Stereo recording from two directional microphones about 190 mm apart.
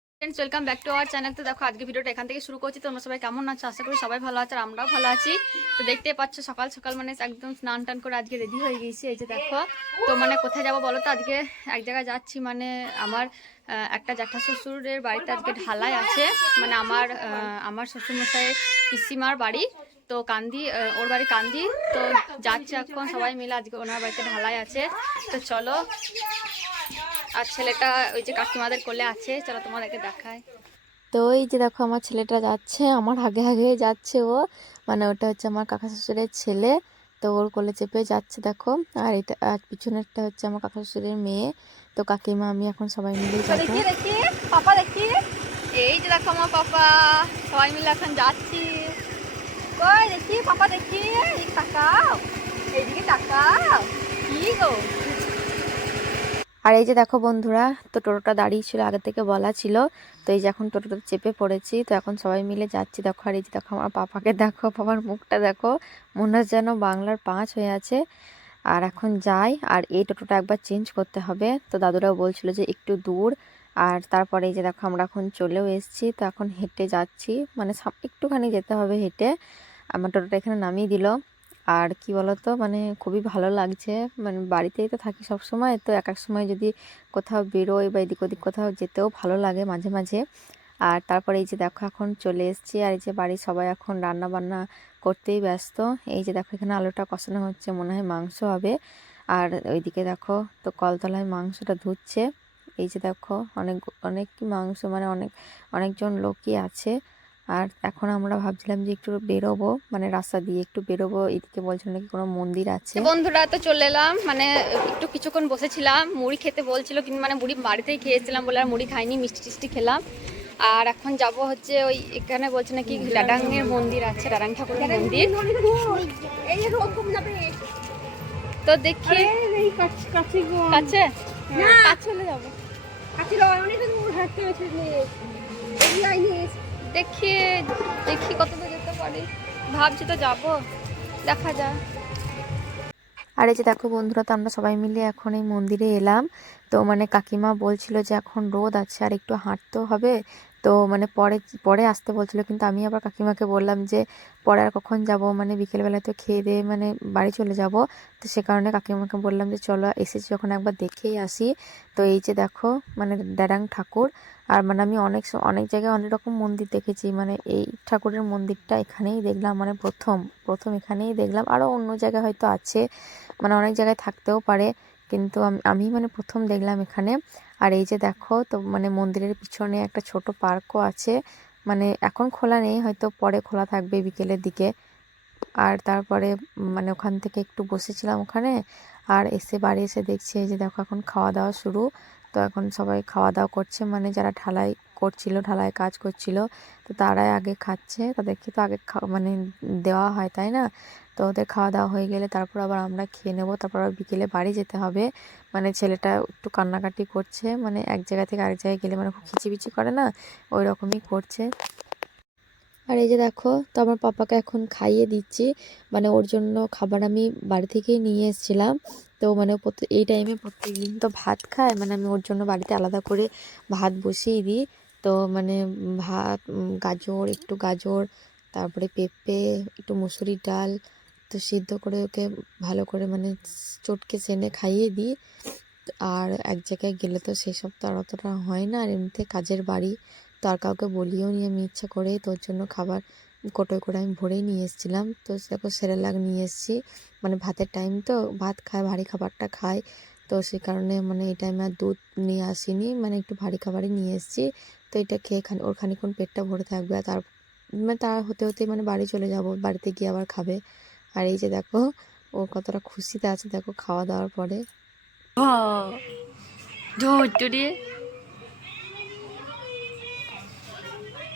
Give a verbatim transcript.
Friends welcome back to our channel. तो देखो आज के भिडियोटा एखान থেকে শুরু করছি। তোমরা সবাই কেমন আছো? আশা করি সবাই ভালো আছো আর আমরাও ভালো আছি। তো দেখতেই পাচ্ছ সকাল সকাল মানে একদম স্নান টান করে আজকে রেডি হয়ে গেছি। এই যে দেখো তো মানে কোথায় যাব বলো তো? আজকে এক জায়গায় যাচ্ছি, মানে আমার একটা জ্যাঠা শ্বশুরের বাড়িতে আজকে ঢালাই আছে, মানে আমার আমার শ্বশুরমশাইয়ের পিসিমার বাড়ি, তো কান্দি ওর বাড়ি কান্দি। তো যাচ্ছি এখন সবাই মিলে, আজকে ওনার বাড়িতে ঢালাই আছে। তো চলো, আর ছেলেটা ওই যে কাকিমাদের কোলে আছে, চলো তোমাদেরকে দেখায়। তো এই যে দেখো আমার ছেলেটা যাচ্ছে, আমার আগে আগে যাচ্ছে ও, মানে ওটা হচ্ছে আমার কাকা শ্বশুরের ছেলে, তো ওর কোলে চেপে যাচ্ছে দেখো। আর এটা আর পিছনেরটা হচ্ছে আমার কাকা শ্বশুরের মেয়ে। তো কাকিমা আমি এখন সবাই মিলে যাবো। দেখি দেখি পাপা, দেখি এই যে দেখো আমার পাপা, সবাই মিলে এখন যাচ্ছি। কই দেখি পাপা, দেখি এইদিকে তাকাও, এইদিকে তাকাও, কি গো। আর এই যে দেখো বন্ধুরা, তো টোটোটা দাঁড়িয়ে ছিল, আগে থেকে বলা ছিল, তো এই যে এখন টোটোটা চেপে পড়েছি, তো এখন সবাই মিলে যাচ্ছি দেখো। আর এই যে দেখো আমার পাপাকে দেখো, পাপার মুখটা দেখো, মনে হচ্ছে যেন বাংলার পাঁচ হয়ে আছে। আর এখন যাই, আর এই টোটোটা একবার চেঞ্জ করতে হবে, তো দাদুরাও বলছিল যে একটু দূর। আর তারপরে এই যে দেখো আমরা এখন চলেও এসেছি, তো এখন হেঁটে যাচ্ছি, মানে একটুখানি যেতে হবে হেঁটে। আমার টোটোটা এখানে নামিয়ে দিল। আর কি বলতো, মানে খুবই ভালো লাগছে, মানে বাড়িতেই তো থাকি সব সময়, তো এক এক সময় যদি কোথাও বেরোই বা এদিক ওদিক কোথাও যেতেও ভালো লাগে মাঝে মাঝে। আর তারপরে এই যে দেখো এখন চলে এসেছি, আর এই যে বাড়ির সবাই এখন রান্না বান্না করতেই ব্যস্ত। এই যে দেখো এখানে আলুটা কষানো হচ্ছে, মনে হয় মাংস হবে। আর ওইদিকে দেখো তো কলতলায় মাংসটা ধুচ্ছে। এই যে দেখো অনেক অনেক মাংস, মানে অনেক অনেকজন লোকই আছে। আর এখন আমরা ভাবছিলাম যে একটু বেরোবো, মানে রাস্তা দিয়ে একটু বেরোবো, এদিকে বলছিল নাকি কোনো মন্দির আছে। বন্ধুরা তো চলে এলাম, মানে একটু কিছুক্ষণ বসেছিলাম, মুড়ি খেতে বলছিল, কিন্তু মানে মুড়ি বাড়িতেই খেয়েছিলাম বলে আর মুড়ি খাইনি, মিষ্টি টিষ্টি খেলাম। আর এখন যাব হচ্ছে ওই এখানে বলছে নাকি ডাডাংয়ের মন্দির আছে, ডাডাং ঠাকুরের মন্দির। তো দেখি কাছে চলে যাবো, দেখি দেখি কত দূর যেতে পারি, ভাবছি তো যাব, দেখা যায়। আর এই যে দেখো বন্ধুরা, তো আমরা সবাই মিলে এখন এই মন্দিরে এলাম। তো মানে কাকিমা বলছিল যে এখন রোদ আছে আর একটু হাঁটতেও হবে, তো মানে পরে পরে আসতে বলছিল, কিন্তু আমি আবার কাকিমাকে বললাম যে পরে আর কখন যাব, মানে বিকেলবেলায় তো খেয়ে দিয়ে মানে বাড়ি চলে যাব। তো সে কারণে কাকিমাকে বললাম যে চলো এসেছি যখন একবার দেখেই আসি। তো এই যে দেখো মানে ডাডাং ঠাকুর। আর মানে আমি অনেক অনেক জায়গায় অনেক রকম মন্দির দেখেছি, মানে এই ঠাকুরের মন্দিরটা এখানেই দেখলাম, মানে প্রথম প্রথম এখানেই দেখলাম। আরও অন্য জায়গায় হয়তো আছে, মানে অনেক জায়গায় থাকতেও পারে, কিন্তু আমি মানে প্রথম দেখলাম এখানে। আর এই যে দেখো তো মানে মন্দিরের পিছনে একটা ছোট পার্কও আছে, মানে এখন খোলা নেই, হয়তো পরে খোলা থাকবে বিকেলের দিকে। আর তারপরে মানে ওখান থেকে একটু বসেছিলাম ওখানে, আর এসে বাড়ি এসে দেখছি এই যে দেখো এখন খাওয়া দাওয়া শুরু। তো এখন সবাই খাওয়া দাওয়া করছে, মানে যারা ঢালাই করছিল, ঢালাই কাজ করছিল, তো তারাই আগে খাচ্ছে, তাদেরকে তো আগে মানে দেওয়া হয় তাই না। তো ওদের খাওয়া দাওয়া হয়ে গেলে তারপর আবার আমরা খেয়ে নেবো, তারপর আবার বিকেলে বাড়ি যেতে হবে। মানে ছেলেটা একটু কান্নাকাটি করছে, মানে এক জায়গা থেকে আরেক জায়গায় গেলে মানে খুব খিচিবিচি করে না, ওই রকমই করছে। আর এই যে দেখো তো আমার পাপাকে এখন খাইয়ে দিচ্ছি, মানে ওর জন্য খাবার আমি বাড়ি থেকেই নিয়ে এসেছিলাম। তো মানে এই টাইমে প্রত্যেক দিন তো ভাত খায়, মানে আমি ওর জন্য বাড়িতে আলাদা করে ভাত বসিয়ে দিই। তো মানে ভাত, গাজর, একটু গাজর, তারপরে পেঁপে, একটু মুসুরির ডাল, তো সিদ্ধ করে ওকে ভালো করে মানে চটকে চেনে খাইয়ে দিই। আর এক জায়গায় গেলে তো সেসব তো আর অতটা হয় না, আর এমনিতে কাজের বাড়ি, তো আর কাউকে বলিও নি, আমি ইচ্ছা করে তোর জন্য খাবার কোটোয় করে আমি ভরেই নিয়ে এসেছিলাম। তো দেখো সেরেলাক নিয়ে এসেছি, মানে ভাতের টাইম তো ভাত খায়, ভারী খাবারটা খায়, তো সেই কারণে মানে এই টাইমে আর দুধ নিয়ে আসিনি, মানে একটু ভারী খাবারই নিয়ে এসেছি। তো এটা খেয়ে খানি ওর খানিক্ষণ পেটটা ভরে থাকবে, আর তার মানে তার হতে হতে মানে বাড়ি চলে যাব, বাড়িতে গিয়ে আবার খাবে। আর এই যে দেখো ও কতটা খুশিতে আছে দেখো খাওয়া দাওয়ার পরে।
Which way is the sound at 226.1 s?
10° right (ahead or behind).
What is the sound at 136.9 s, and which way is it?
Speech, centre (ahead or behind).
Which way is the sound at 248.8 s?
15° right (ahead or behind).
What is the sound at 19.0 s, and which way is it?
Speech, 5° left (ahead or behind).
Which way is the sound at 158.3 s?
15° right (ahead or behind).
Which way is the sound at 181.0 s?
15° right (ahead or behind).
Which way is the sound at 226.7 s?
15° right (ahead or behind).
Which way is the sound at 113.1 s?
5° right (ahead or behind).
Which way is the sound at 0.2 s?
Centre (ahead or behind).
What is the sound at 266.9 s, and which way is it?
Speech, 5° left (ahead or behind).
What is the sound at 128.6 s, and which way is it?
Speech, centre (ahead or behind).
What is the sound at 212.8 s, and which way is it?
Speech, 20° right (ahead or behind).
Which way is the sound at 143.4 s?
15° right (ahead or behind).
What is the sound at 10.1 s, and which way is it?
Speech, centre (ahead or behind).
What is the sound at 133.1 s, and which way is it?
Speech, 45° right (ahead or behind).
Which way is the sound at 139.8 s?
Centre (ahead or behind).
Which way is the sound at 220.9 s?
10° right (ahead or behind).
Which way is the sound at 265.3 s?
10° left (ahead or behind).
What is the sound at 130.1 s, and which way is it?
Speech, 35° right (ahead or behind).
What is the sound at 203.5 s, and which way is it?
Speech, 10° right (ahead or behind).